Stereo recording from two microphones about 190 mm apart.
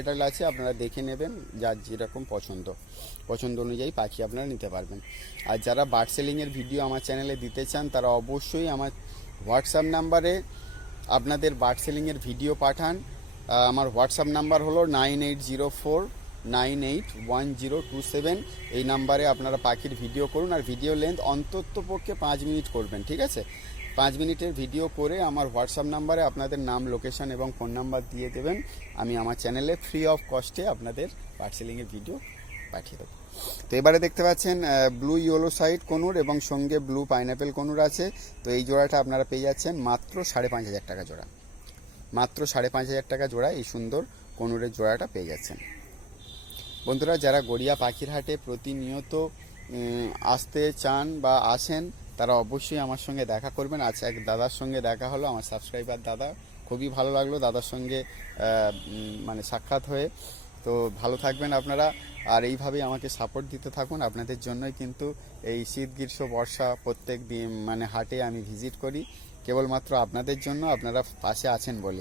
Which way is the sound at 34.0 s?
15° right (ahead or behind).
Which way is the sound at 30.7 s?
30° right (ahead or behind).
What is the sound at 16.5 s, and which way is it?
Speech, 20° right (ahead or behind).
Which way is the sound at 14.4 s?
40° right (ahead or behind).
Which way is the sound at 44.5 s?
70° right (ahead or behind).